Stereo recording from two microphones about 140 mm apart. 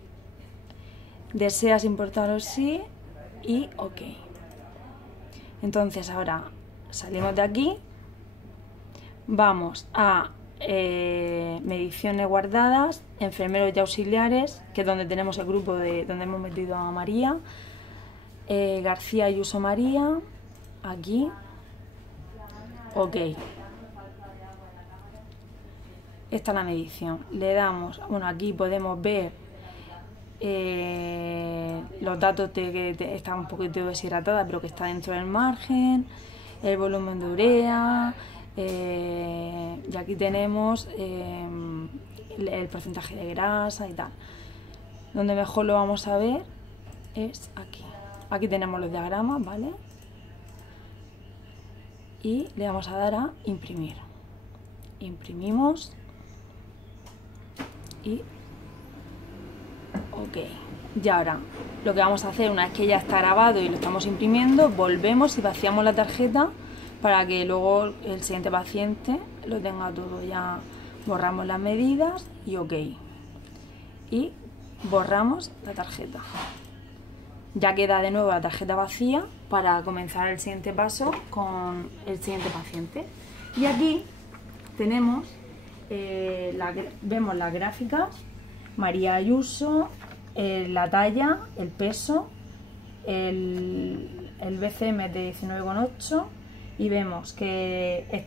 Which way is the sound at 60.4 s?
40° left (ahead or behind).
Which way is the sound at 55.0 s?
40° left (ahead or behind).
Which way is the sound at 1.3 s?
45° left (ahead or behind).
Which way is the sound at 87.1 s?
30° left (ahead or behind).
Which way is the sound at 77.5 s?
35° left (ahead or behind).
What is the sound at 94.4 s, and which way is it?
A woman's voice, 35° left (ahead or behind).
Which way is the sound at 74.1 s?
35° left (ahead or behind).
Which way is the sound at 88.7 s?
40° left (ahead or behind).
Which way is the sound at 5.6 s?
40° left (ahead or behind).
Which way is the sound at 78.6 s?
40° left (ahead or behind).